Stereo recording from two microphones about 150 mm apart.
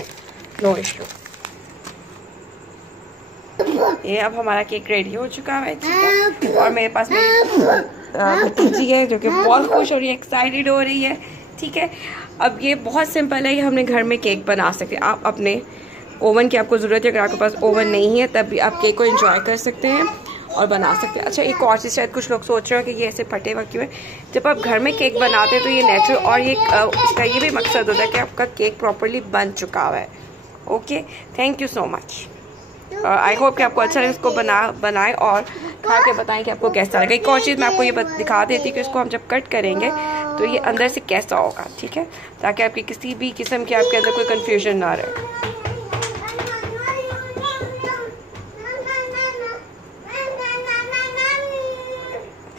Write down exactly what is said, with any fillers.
No issue. ये अब हमारा केक रेडी हो चुका है, ठीक है। और मेरे पास मेरी भतीजी है जो कि बहुत खुश हो रही है, एक्साइटेड हो रही है, ठीक है। अब ये बहुत सिंपल है, ये हमने घर में केक बना सकते हैं। आप अपने ओवन की आपको ज़रूरत है, अगर आपके पास ओवन नहीं है तब भी आप केक को एंजॉय कर सकते हैं और बना सकते हैं। अच्छा, एक और चीज़ शायद कुछ लोग सोच रहे हो कि ये ऐसे फटे हुआ क्यों है। जब आप घर में केक बनाते हैं तो ये नेचुरल, और ये इसका ये भी मकसद होता है कि आपका केक प्रॉपरली बन चुका हुआ है। Okay, thank you so much. I hope कि आपको अच्छा लगे, इसको बना बनाएं और खा के बताएं कि आपको कैसा लगा। एक और चीज़ मैं आपको ये दिखा देती हूँ कि इसको हम जब कट करेंगे तो ये अंदर से कैसा होगा, ठीक है, ताकि आपकी किसी भी किस्म की आपके अंदर कोई कन्फ्यूजन ना रहे।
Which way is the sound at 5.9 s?
55° right (ahead or behind).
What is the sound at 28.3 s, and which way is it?
Speech, 20° right (ahead or behind).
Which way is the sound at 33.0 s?
5° left (ahead or behind).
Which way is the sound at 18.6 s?
30° right (ahead or behind).